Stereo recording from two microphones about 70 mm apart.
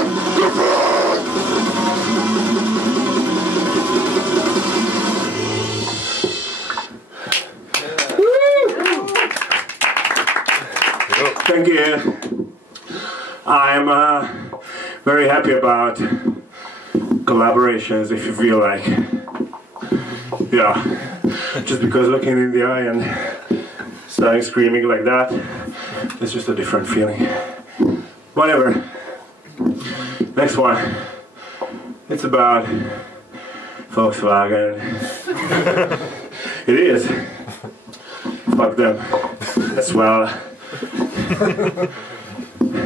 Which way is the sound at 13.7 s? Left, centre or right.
Right.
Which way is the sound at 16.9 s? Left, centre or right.
Centre.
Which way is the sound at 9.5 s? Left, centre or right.
Left.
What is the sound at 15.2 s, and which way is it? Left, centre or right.
Speech, right.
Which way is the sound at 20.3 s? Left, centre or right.
Right.